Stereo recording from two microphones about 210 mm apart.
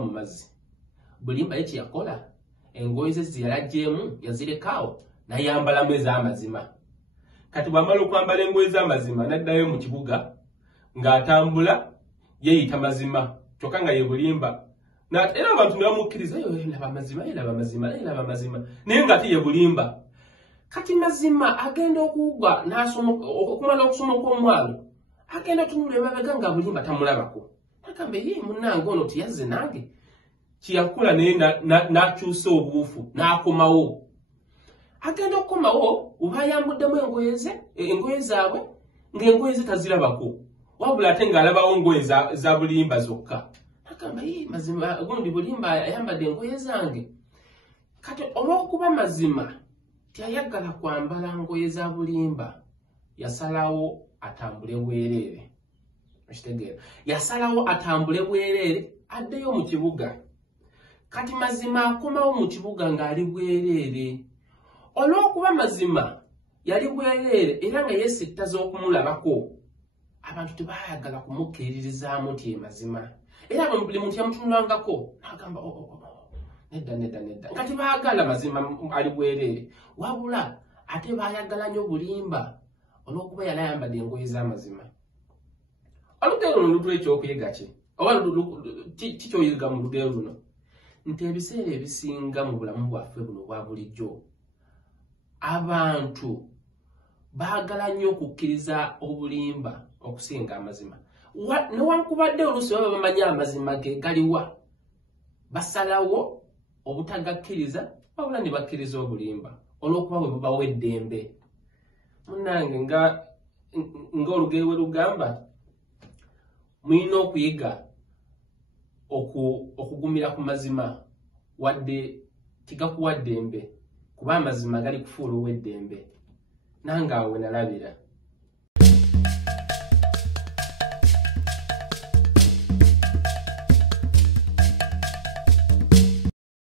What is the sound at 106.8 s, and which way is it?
A woman's voice, 5° right (ahead or behind).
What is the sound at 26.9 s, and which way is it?
A man's voice, centre (ahead or behind).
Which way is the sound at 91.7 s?
Centre (ahead or behind).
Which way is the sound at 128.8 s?
Centre (ahead or behind).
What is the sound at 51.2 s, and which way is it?
A man's voice, centre (ahead or behind).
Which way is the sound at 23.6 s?
Centre (ahead or behind).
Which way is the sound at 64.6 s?
Centre (ahead or behind).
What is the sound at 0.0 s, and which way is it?
A man's voice, centre (ahead or behind).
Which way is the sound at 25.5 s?
Centre (ahead or behind).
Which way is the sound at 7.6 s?
Centre (ahead or behind).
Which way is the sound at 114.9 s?
Centre (ahead or behind).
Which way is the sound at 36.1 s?
Centre (ahead or behind).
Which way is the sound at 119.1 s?
Centre (ahead or behind).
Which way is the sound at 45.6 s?
Centre (ahead or behind).